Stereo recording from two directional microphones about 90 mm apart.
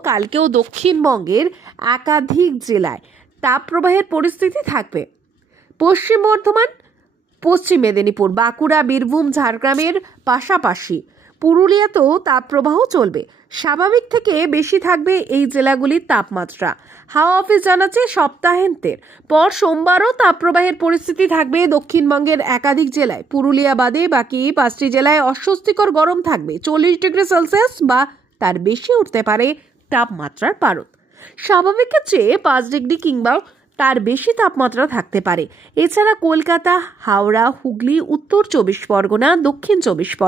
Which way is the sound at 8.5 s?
30° right (ahead or behind).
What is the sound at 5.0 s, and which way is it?
Speech, 35° right (ahead or behind).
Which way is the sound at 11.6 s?
60° right (ahead or behind).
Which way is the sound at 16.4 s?
25° right (ahead or behind).